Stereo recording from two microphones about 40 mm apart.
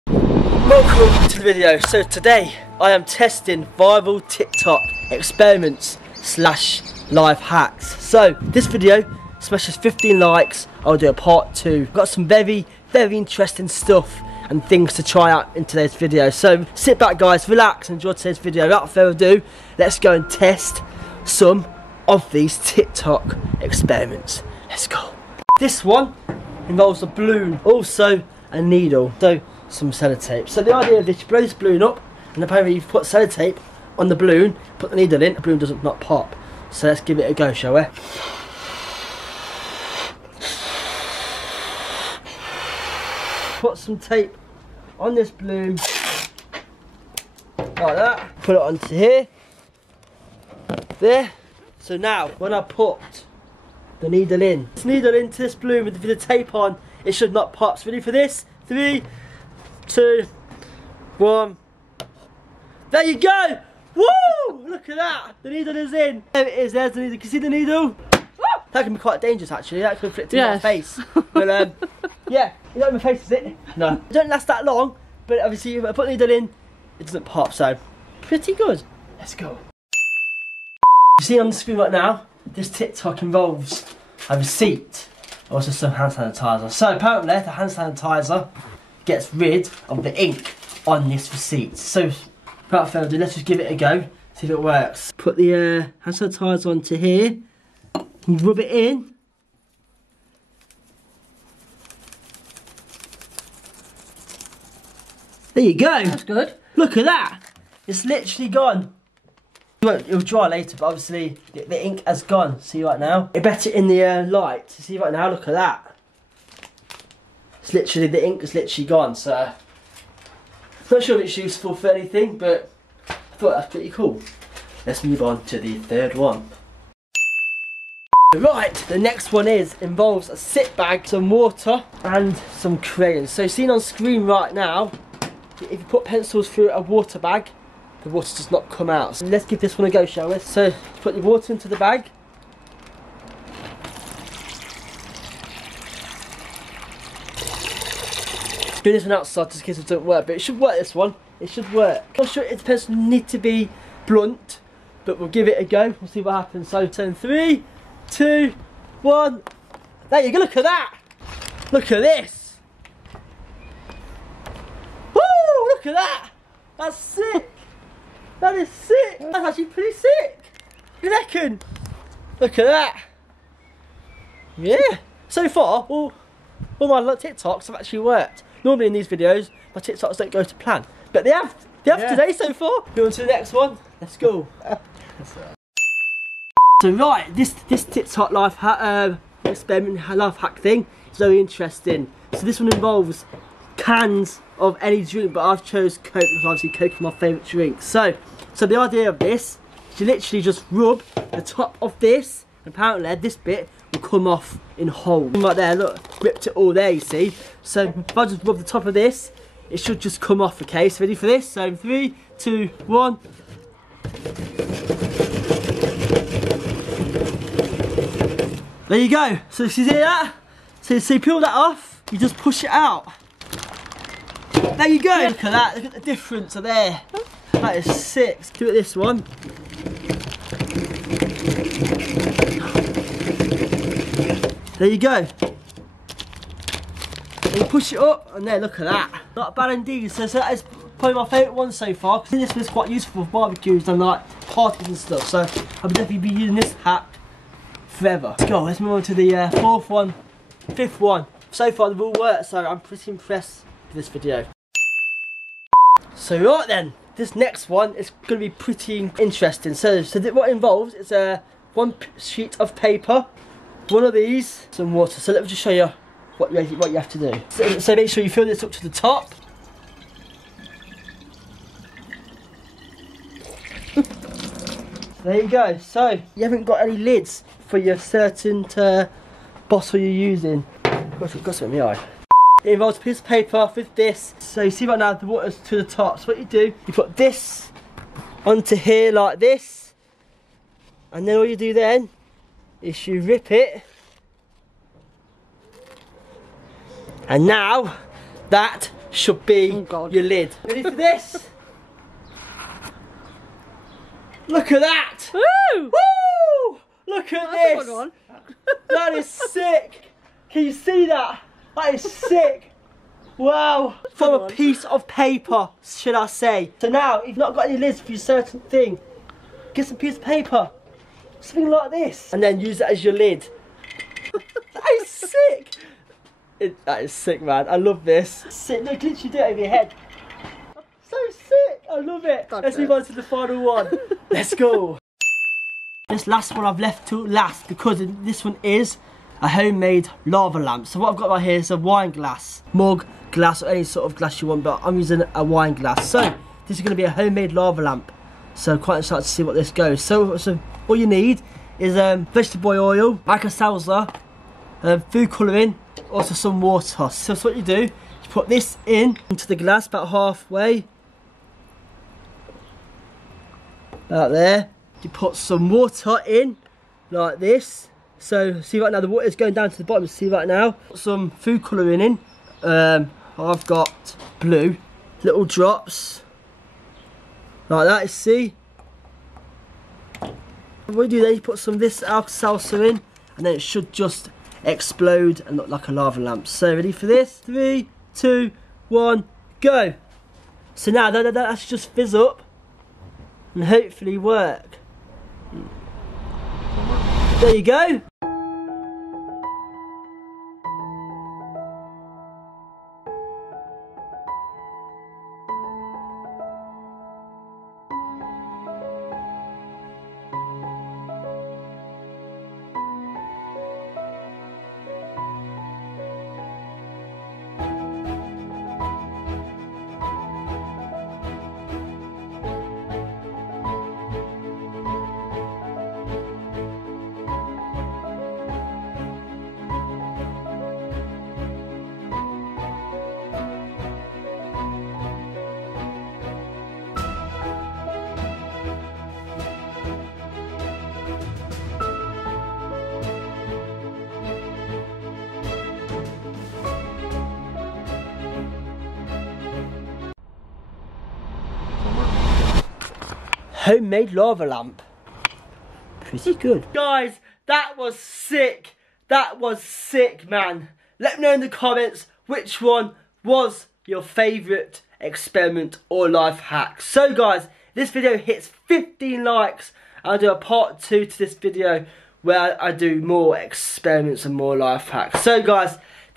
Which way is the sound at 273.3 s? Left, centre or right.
Centre.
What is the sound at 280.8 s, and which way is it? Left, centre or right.
Speech, centre.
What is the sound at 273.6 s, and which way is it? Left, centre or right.
Water tap, centre.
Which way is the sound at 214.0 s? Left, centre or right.
Centre.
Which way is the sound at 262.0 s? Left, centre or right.
Centre.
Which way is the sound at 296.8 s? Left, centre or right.
Centre.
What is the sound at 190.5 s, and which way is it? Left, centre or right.
Speech, centre.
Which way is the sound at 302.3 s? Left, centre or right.
Right.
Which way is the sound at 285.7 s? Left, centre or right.
Centre.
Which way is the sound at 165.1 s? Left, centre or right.
Centre.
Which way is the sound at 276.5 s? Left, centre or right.
Centre.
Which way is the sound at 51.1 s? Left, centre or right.
Centre.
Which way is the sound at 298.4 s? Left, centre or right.
Centre.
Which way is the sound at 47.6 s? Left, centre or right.
Centre.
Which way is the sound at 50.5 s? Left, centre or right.
Centre.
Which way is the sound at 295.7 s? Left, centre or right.
Centre.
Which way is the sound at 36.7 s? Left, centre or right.
Centre.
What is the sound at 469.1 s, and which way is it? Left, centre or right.
Speech, centre.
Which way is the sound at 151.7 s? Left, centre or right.
Centre.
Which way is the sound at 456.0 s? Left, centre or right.
Centre.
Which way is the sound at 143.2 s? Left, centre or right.
Centre.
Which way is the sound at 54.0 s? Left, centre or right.
Centre.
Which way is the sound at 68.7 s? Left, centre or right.
Centre.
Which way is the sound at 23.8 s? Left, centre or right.
Centre.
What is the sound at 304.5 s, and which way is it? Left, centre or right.
Speech, centre.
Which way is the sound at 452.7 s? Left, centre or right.
Right.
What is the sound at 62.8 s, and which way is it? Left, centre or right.
Speech, right.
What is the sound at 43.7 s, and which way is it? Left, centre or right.
A man's voice, centre.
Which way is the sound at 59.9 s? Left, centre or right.
Right.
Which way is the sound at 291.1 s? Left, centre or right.
Centre.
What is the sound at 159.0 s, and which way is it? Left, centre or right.
Speech, centre.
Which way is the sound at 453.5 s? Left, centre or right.
Centre.